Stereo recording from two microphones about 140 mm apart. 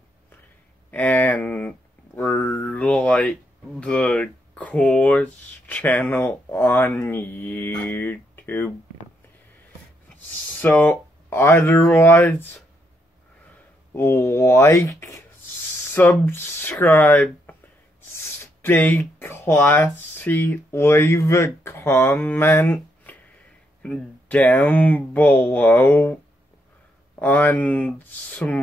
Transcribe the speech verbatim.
and we're like the coolest channel on YouTube. So otherwise, like, subscribe, stay classy, leave a comment down below on some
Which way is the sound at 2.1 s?
10° left (ahead or behind).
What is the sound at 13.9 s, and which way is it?
Speech, 15° left (ahead or behind).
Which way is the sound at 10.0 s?
15° left (ahead or behind).